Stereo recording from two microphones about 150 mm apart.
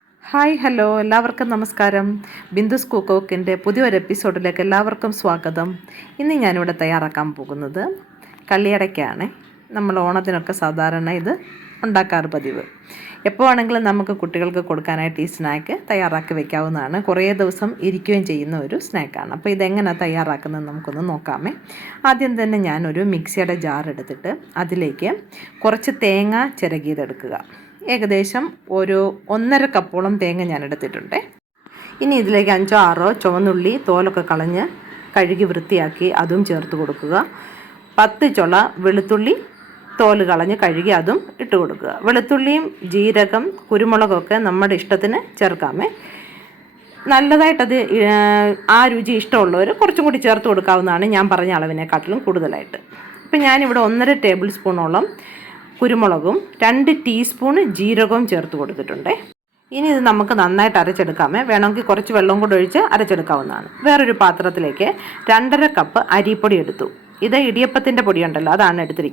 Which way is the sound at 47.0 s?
15° right (ahead or behind).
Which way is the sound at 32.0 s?
20° right (ahead or behind).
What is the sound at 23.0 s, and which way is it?
Speech, 10° right (ahead or behind).